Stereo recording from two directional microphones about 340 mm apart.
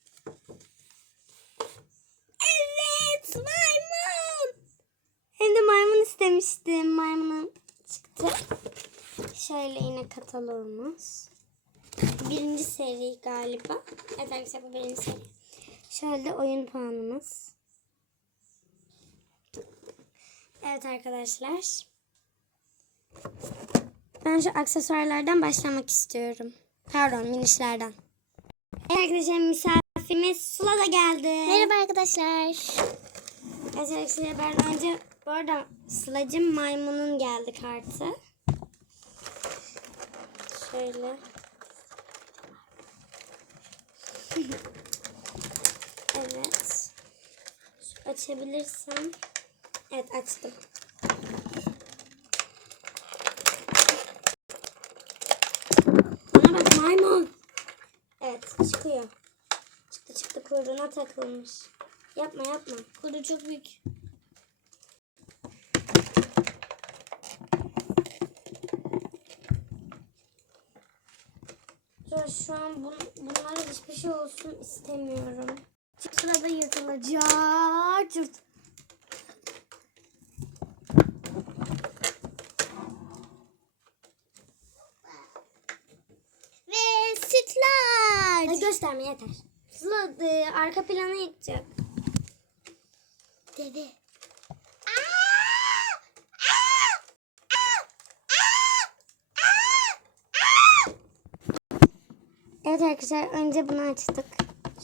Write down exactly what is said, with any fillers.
Evet, maymun. Hem de maymun istemiştim. Maymunum çıktı. Şöyle yine kataloğumuz. Birinci seri galiba. Evet arkadaşlar, bu birinci seri. Şöyle oyun puanımız. Evet arkadaşlar. Ben şu aksesuarlardan başlamak istiyorum. Pardon, minişlerden. Evet arkadaşlar, misafirimiz Sıla da geldi. Merhaba arkadaşlar. Evet arkadaşlar, ben önce bu arada Sıla'cığım maymunun geldi kartı. Şöyle. Evet. Şu açabilirsem. Evet, açtım. Bana bak maymun. Evet, çıkıyor. Çıktı çıktı, kuyruğuna takılmış. Yapma yapma. Kuyruğu çok büyük. Şu an bun, bunlara hiçbir şey olsun istemiyorum. Şu sırada yırtılacak. Cırt. Ve sütlaç. Hadi gösterme yeter. Sıla arka planı yıkacak. Dede. Evet arkadaşlar, önce bunu açtık.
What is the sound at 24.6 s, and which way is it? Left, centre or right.
A woman's voice, centre.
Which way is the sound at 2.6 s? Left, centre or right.
Right.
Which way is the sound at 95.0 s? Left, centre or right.
Right.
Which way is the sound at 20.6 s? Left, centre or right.
Right.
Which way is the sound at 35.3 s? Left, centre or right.
Right.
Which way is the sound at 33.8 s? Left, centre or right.
Right.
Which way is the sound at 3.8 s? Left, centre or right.
Centre.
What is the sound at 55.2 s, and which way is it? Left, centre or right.
Crumpling, right.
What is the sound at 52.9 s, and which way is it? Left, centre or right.
Crumpling, right.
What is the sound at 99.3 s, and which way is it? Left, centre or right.
Cat, right.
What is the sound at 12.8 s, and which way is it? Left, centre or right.
Speech, right.